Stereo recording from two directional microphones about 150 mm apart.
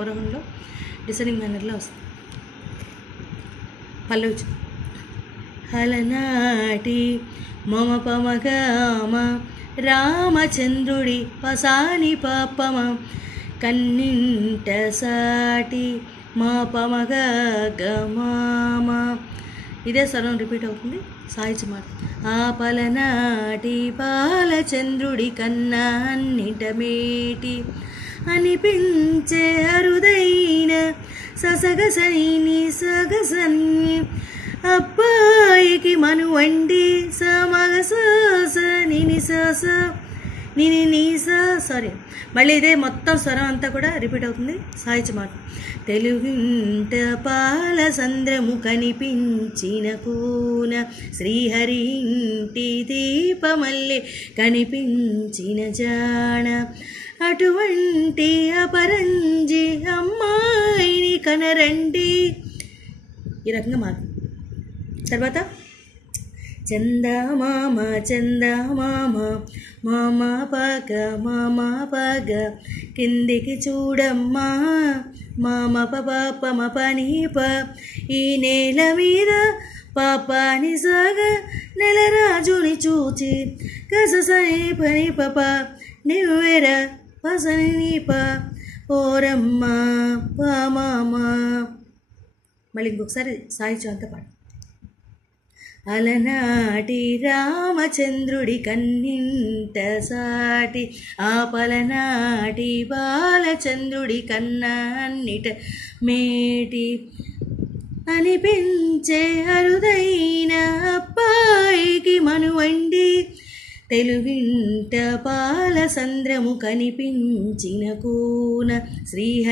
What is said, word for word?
ఓవరాల్గా డిసెండింగ్ మేనర్లో వస్తుంది. పల్లవి హలనాటి మమ పమగమ రామచంద్రుడి పసాని పాపమ కన్నింట సాటి మా పమగ గమామ. ఇదే స్వరం రిపీట్ అవుతుంది. సాయిచి మాట ఆ పలనాటి బాలచంద్రుడి కన్నా అన్నింట మేటి అనిపించే అరుదైన ససగసని సగసన్ని అబ్బాయికి మనువండి సమగ సస నిని సస నిని నీస. సారీ, మళ్ళీ ఇదే మొత్తం స్వరం అంతా కూడా రిపీట్ అవుతుంది. సాయిచి మాట తెలుగింట పాల సంద్రము కనిపించిన కూన శ్రీహరి ఇంటి దీపమల్లె కనిపించిన జాణ అటువంటి అపరంజి అమ్మాయిని కనరండి. ఈ రకంగా మార్పు. తర్వాత చందమామ చందమామ మామ పగ మామ పగ కిందికి చూడమ్మా మామ పాప మ పని ప ఈ నేల మీద పాపాని సాగ నెలరాజుని చూచి కససని పని పప నివ్వెర పసని ప ఓరమ్మ పామామ. మళ్ళీ ఇంకొకసారి సాయిచు అంత పాట. అలనాటి రామచంద్రుడి కన్నింట సాటి ఆ పలనాటి బాలచంద్రుడి కన్నా అన్నిట మేటి అనిపించే అరుదైన అబ్బాయికి మనువండి తెలుగింట పాల సంద్రము కనిపించిన కూన శ్రీహరి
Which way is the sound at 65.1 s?
Centre (ahead or behind).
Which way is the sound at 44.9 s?
Centre (ahead or behind).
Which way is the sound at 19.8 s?
5° right (ahead or behind).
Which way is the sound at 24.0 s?
5° right (ahead or behind).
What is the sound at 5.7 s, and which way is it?
A woman's voice, 5° right (ahead or behind).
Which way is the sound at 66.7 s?
5° right (ahead or behind).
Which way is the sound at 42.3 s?
10° right (ahead or behind).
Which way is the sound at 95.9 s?
Centre (ahead or behind).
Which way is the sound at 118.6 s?
Centre (ahead or behind).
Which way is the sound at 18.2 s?
10° left (ahead or behind).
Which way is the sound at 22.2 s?
Centre (ahead or behind).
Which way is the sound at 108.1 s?
Centre (ahead or behind).